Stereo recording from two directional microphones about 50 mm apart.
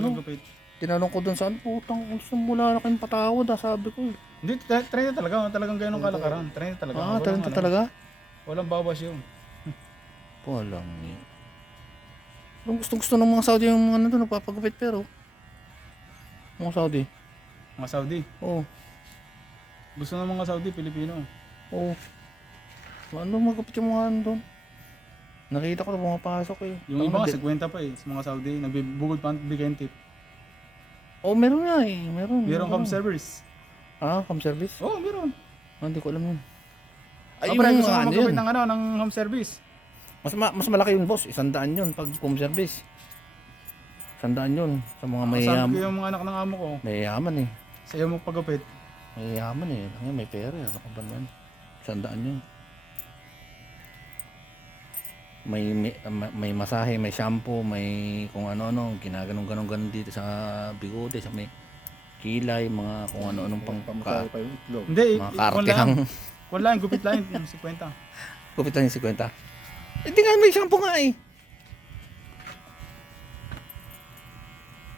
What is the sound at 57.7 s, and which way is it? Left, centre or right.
Mantra, left.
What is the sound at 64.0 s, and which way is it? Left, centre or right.
Mantra, left.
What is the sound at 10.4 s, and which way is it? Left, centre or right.
Speech, left.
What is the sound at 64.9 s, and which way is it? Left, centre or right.
Speech, centre.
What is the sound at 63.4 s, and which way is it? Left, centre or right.
Speech, centre.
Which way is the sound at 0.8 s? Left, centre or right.
Left.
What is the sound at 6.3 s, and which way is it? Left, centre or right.
A man's voice, centre.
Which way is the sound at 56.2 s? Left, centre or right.
Left.